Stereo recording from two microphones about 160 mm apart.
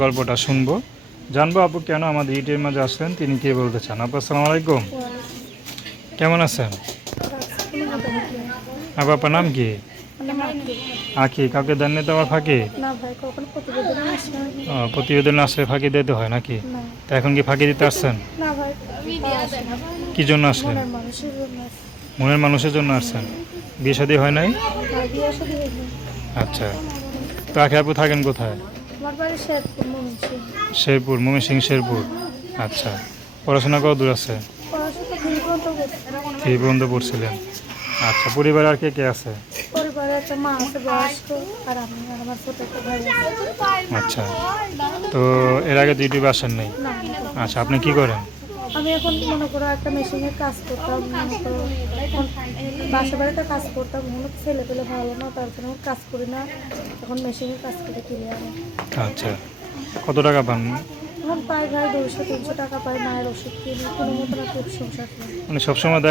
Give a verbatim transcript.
গল্পটা শুনবো, জানবো আপু কেন আমাদের ইউটিউবের মাঝে আসলেন, তিনি কে বলতে চান। আপু আসসালামু আলাইকুম, কেমন আছেন? আপু আপনার নাম কি? আঁকি। কাউকে দেন না তো আমার ফাঁকি? প্রতিবেদন আসলে ফাঁকি দিতে হয় নাকি? তা এখন কি ফাঁকি দিতে আসছেন? কি জন্য আসলেন? মনের মানুষের জন্য আসছেন। বিয়ে শাদী হয় নাই? আচ্ছা, তো আঁকি আপু থাকেন কোথায়? শেরপুর, ময়মনসিংহ শেরপুর। আচ্ছা, পড়াশোনা কত দূর আছে? থ্রি পর্যন্ত পড়ছিলেন। আচ্ছা, পরিবারে আর কে কে আছে? আচ্ছা, তো এর আগে তো ইউটিউবে আসেন নাই? আচ্ছা, আপনি কি করেন? আমি এখন মনে করো একটা মেশিনের কাজ করতাম, মনে করো বাসা বাড়িতে কাজ করতাম, মনে ছেলে পেলে ভালো না, তার জন্য কাজ করি না, এখন মেশিনের কাজ করে কিনে আনি। আচ্ছা, কত টাকা পান? এখন পাই ভাই দুশো তিনশো টাকা পাই, মায়ের ওষুধ কিনে কোনো মতো না, খুব সংসার মানে সবসময়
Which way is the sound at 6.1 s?
5° right (ahead or behind).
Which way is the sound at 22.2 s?
5° right (ahead or behind).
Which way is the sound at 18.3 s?
35° left (ahead or behind).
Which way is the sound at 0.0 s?
5° right (ahead or behind).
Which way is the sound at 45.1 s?
Centre (ahead or behind).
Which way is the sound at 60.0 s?
5° left (ahead or behind).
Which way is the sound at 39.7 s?
30° left (ahead or behind).